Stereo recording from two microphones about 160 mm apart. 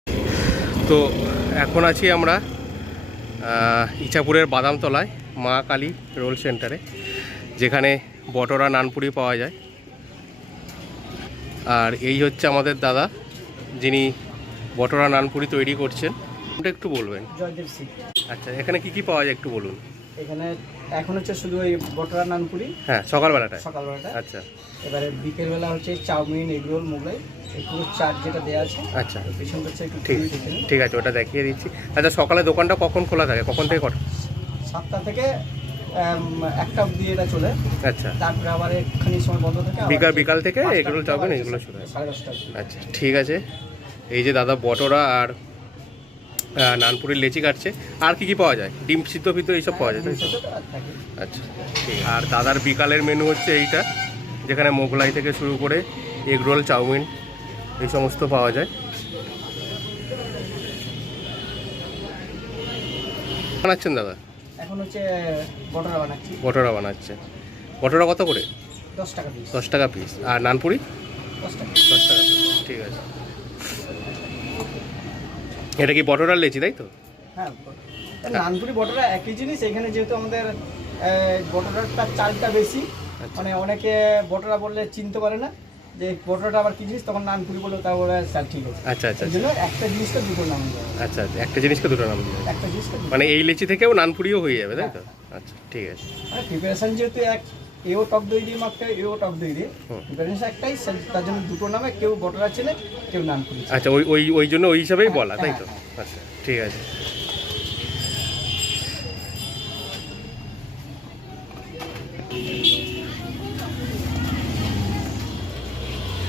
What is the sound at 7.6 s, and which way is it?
Speech, 5° right (ahead or behind).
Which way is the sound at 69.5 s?
5° right (ahead or behind).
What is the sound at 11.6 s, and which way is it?
Speech, centre (ahead or behind).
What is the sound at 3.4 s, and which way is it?
Speech, 5° right (ahead or behind).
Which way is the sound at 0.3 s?
10° right (ahead or behind).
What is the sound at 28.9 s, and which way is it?
Speech, 20° right (ahead or behind).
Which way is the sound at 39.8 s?
15° right (ahead or behind).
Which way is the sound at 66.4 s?
5° right (ahead or behind).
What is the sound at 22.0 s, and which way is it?
Speech, 20° right (ahead or behind).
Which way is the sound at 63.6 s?
Centre (ahead or behind).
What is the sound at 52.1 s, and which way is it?
A man's voice, 10° right (ahead or behind).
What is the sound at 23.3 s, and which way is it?
Speech, 15° right (ahead or behind).